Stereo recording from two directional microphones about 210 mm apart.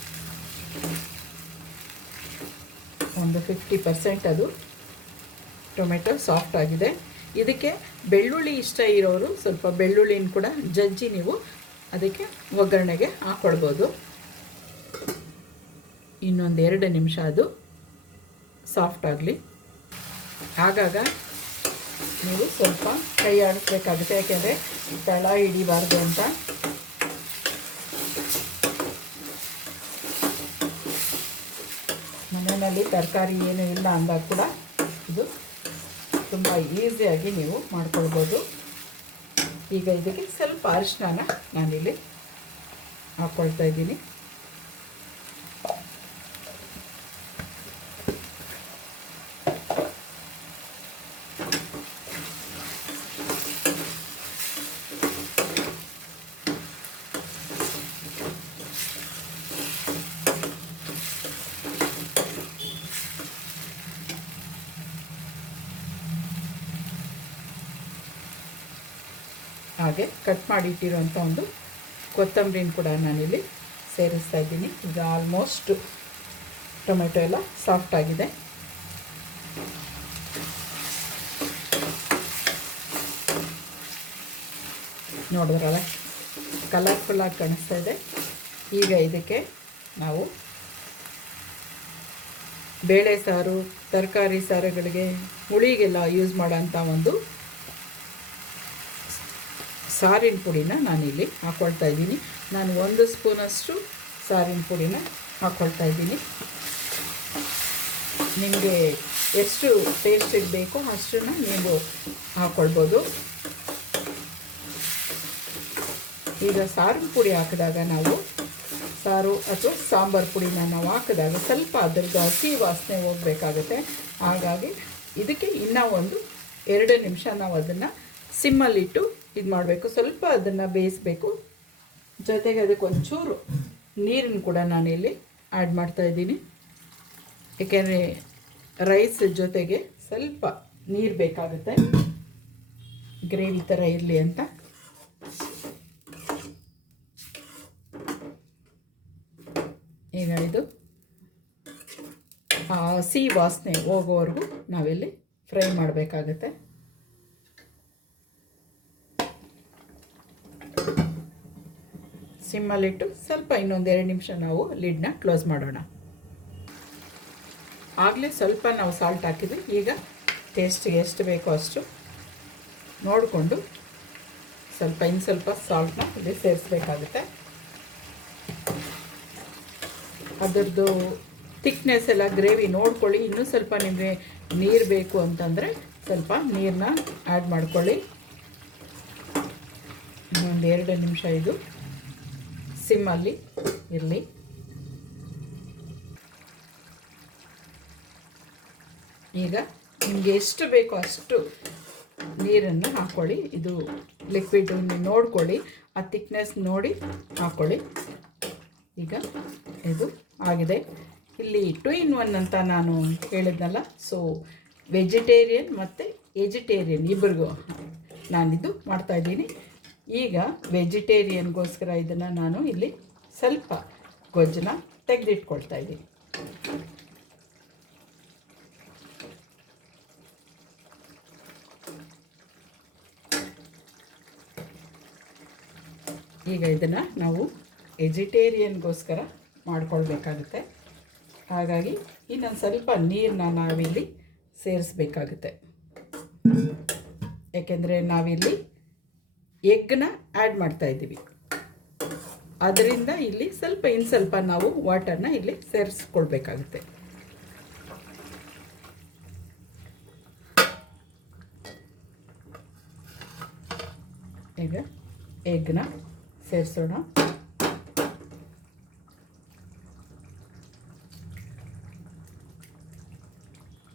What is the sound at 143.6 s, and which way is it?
A woman's voice, 55° left (ahead or behind).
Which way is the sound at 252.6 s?
55° left (ahead or behind).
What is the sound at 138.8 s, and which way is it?
A woman's voice, 45° left (ahead or behind).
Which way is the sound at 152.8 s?
55° left (ahead or behind).